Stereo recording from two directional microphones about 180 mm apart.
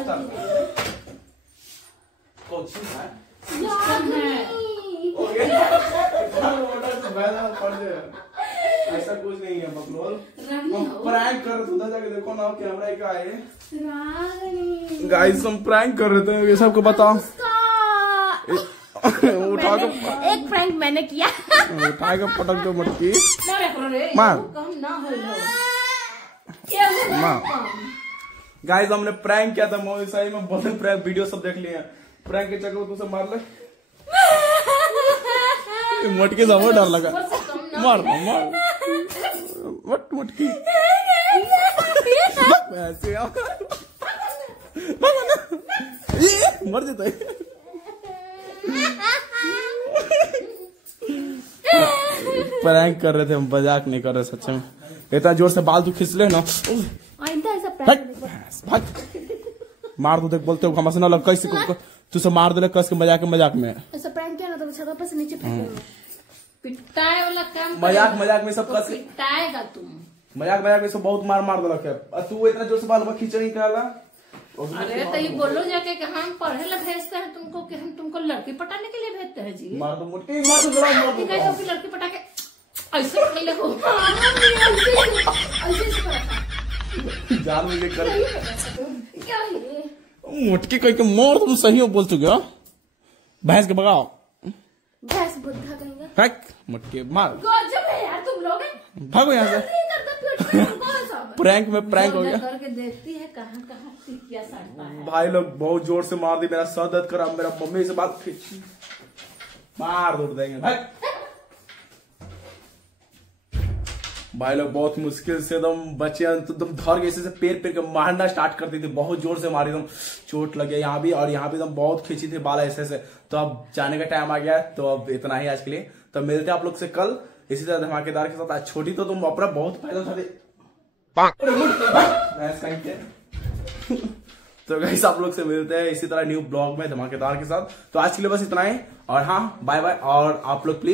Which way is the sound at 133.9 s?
5° right (ahead or behind).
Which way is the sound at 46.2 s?
25° right (ahead or behind).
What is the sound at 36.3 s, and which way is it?
Speech, 40° right (ahead or behind).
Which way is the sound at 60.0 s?
20° right (ahead or behind).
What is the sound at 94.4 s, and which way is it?
A man's voice, 40° right (ahead or behind).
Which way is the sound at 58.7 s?
25° right (ahead or behind).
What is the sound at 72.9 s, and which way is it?
A man's voice, 5° right (ahead or behind).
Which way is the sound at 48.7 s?
Centre (ahead or behind).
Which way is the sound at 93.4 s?
45° right (ahead or behind).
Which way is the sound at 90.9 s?
30° right (ahead or behind).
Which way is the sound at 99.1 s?
40° right (ahead or behind).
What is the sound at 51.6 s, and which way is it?
Whimper, 5° right (ahead or behind).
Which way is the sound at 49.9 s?
40° right (ahead or behind).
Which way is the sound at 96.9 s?
35° right (ahead or behind).